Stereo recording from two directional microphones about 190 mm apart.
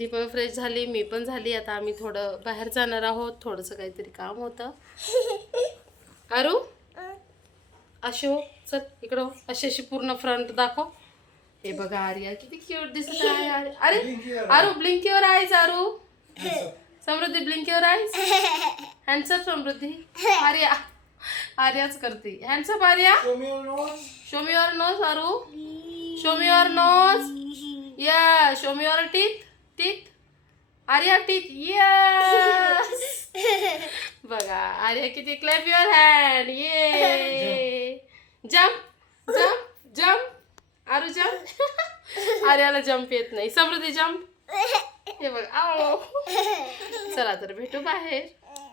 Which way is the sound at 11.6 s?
15° left (ahead or behind).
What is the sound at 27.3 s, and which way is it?
Child singing, centre (ahead or behind).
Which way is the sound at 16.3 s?
Centre (ahead or behind).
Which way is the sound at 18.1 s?
Centre (ahead or behind).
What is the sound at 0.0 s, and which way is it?
A woman's voice, 5° right (ahead or behind).